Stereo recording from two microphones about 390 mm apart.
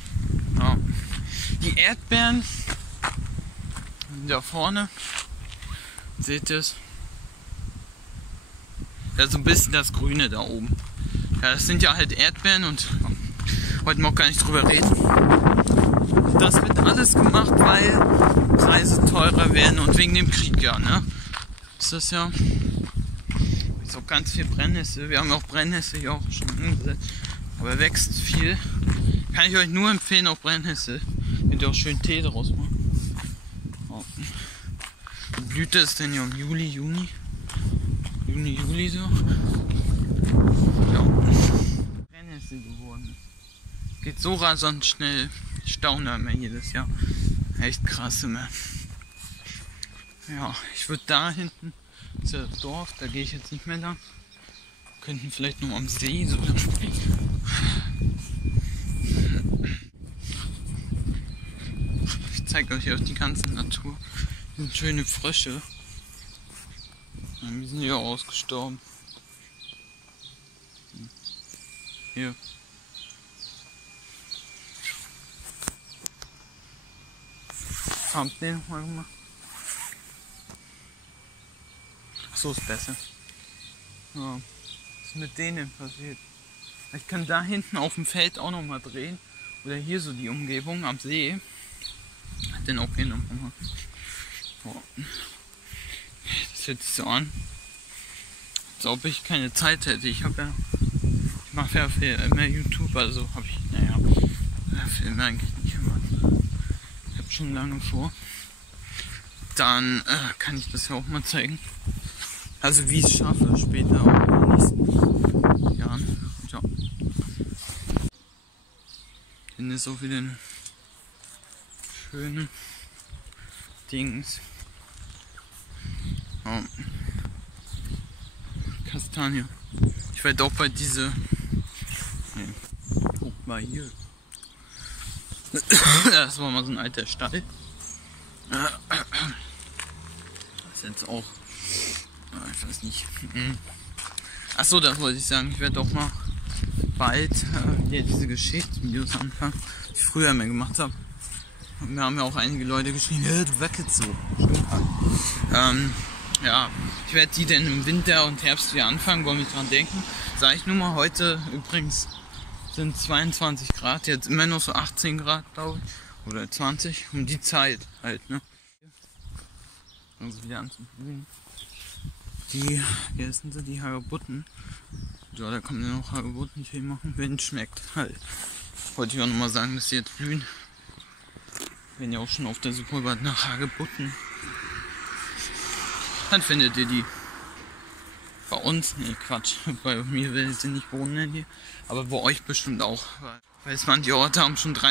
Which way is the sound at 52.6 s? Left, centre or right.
Centre.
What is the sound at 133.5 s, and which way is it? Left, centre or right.
Speech, centre.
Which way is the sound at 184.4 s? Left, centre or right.
Left.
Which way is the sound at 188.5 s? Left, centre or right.
Centre.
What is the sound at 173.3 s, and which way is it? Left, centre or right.
Speech, centre.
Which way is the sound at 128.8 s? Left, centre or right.
Centre.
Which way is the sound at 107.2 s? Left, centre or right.
Centre.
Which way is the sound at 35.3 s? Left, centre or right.
Centre.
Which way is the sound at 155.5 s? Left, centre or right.
Centre.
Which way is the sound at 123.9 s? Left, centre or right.
Centre.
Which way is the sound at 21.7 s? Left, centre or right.
Centre.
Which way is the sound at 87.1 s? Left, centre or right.
Centre.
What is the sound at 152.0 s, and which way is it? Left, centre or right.
Speech, centre.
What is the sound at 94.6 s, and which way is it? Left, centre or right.
Bird, centre.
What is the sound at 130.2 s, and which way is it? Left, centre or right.
Speech, centre.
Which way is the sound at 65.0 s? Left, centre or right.
Centre.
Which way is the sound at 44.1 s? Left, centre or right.
Centre.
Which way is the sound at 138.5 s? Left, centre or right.
Centre.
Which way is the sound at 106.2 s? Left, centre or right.
Left.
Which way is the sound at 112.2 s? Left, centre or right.
Centre.